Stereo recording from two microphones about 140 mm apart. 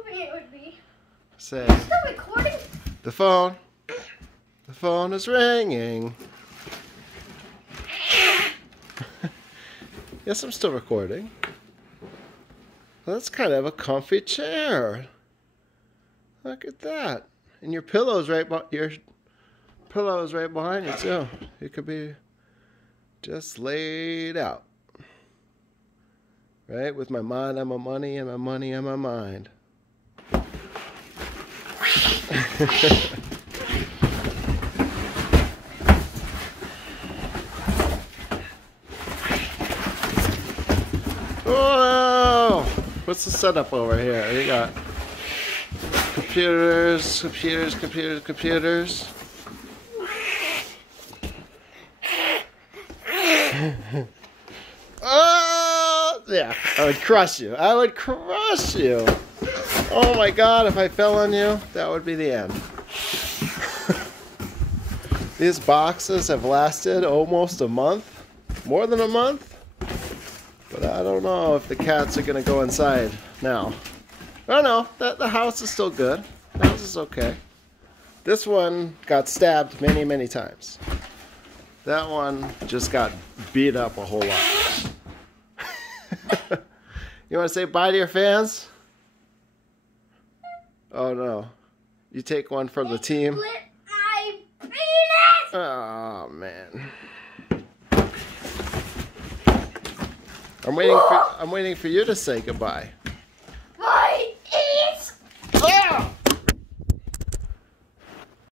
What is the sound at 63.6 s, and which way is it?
Cough, centre (ahead or behind).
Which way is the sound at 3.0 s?
Centre (ahead or behind).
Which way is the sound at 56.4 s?
10° right (ahead or behind).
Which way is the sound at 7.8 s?
5° right (ahead or behind).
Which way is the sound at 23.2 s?
5° left (ahead or behind).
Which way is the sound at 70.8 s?
Centre (ahead or behind).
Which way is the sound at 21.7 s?
5° left (ahead or behind).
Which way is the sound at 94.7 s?
15° right (ahead or behind).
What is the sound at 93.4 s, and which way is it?
Child singing, 15° right (ahead or behind).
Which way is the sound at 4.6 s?
Centre (ahead or behind).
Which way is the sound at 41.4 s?
5° left (ahead or behind).